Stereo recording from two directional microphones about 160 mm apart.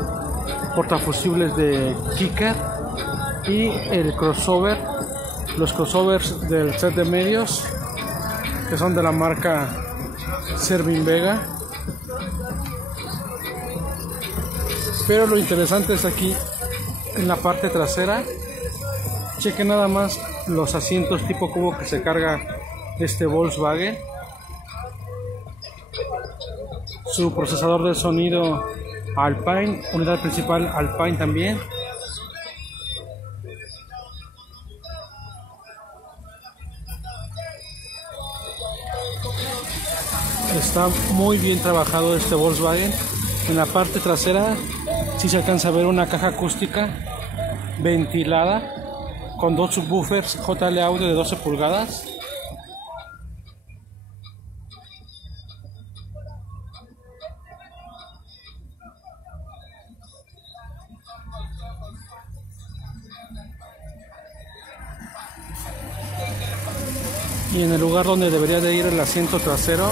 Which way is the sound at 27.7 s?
15° right (ahead or behind).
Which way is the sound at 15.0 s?
25° right (ahead or behind).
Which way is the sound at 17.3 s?
20° right (ahead or behind).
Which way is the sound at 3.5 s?
20° right (ahead or behind).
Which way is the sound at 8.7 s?
20° right (ahead or behind).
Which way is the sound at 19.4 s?
15° right (ahead or behind).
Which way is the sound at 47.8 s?
35° right (ahead or behind).